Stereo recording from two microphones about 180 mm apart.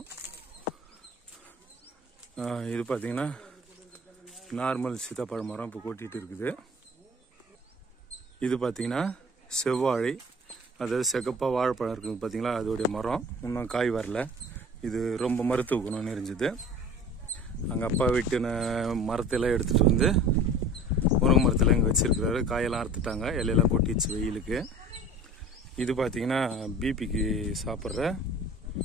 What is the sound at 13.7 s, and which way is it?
Speech, centre (ahead or behind).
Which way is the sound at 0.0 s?
15° right (ahead or behind).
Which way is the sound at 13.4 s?
15° left (ahead or behind).